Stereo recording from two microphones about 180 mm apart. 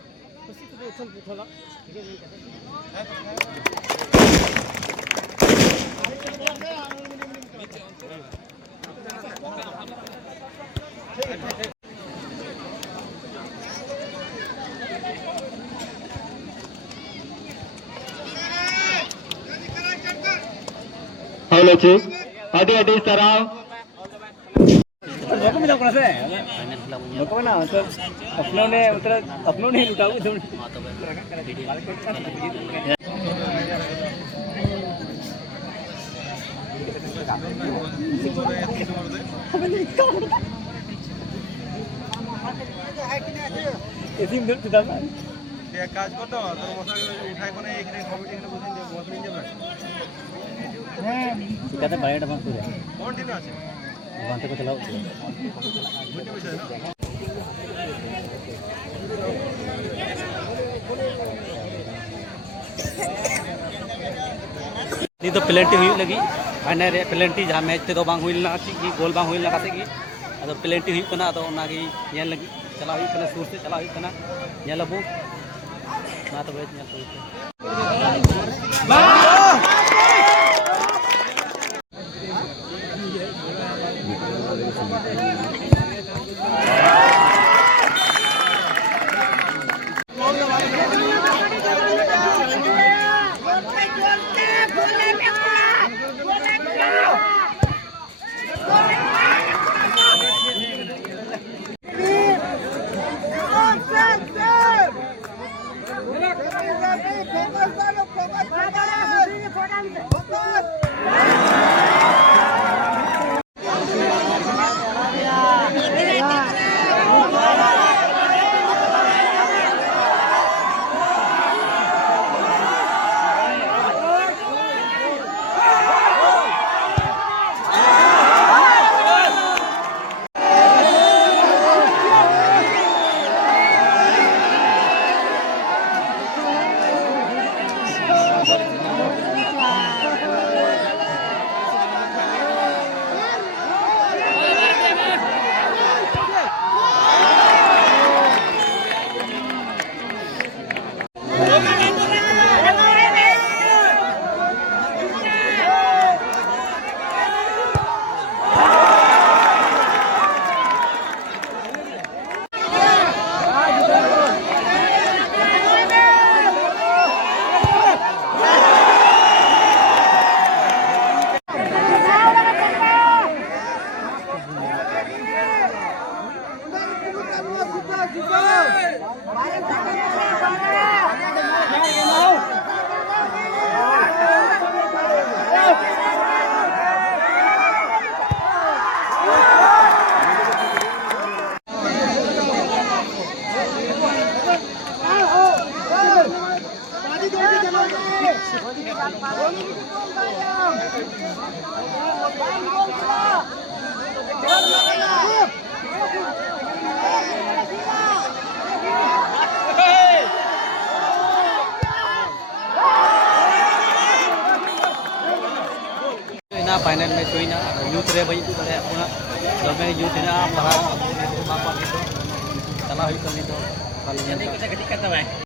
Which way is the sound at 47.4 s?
10° right (ahead or behind).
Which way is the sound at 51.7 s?
30° left (ahead or behind).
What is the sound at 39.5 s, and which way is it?
A man's voice, 40° left (ahead or behind).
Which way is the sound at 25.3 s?
45° left (ahead or behind).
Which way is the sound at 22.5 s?
35° left (ahead or behind).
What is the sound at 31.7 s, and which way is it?
A man's voice, 40° left (ahead or behind).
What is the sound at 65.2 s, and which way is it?
Speech, centre (ahead or behind).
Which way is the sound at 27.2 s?
40° left (ahead or behind).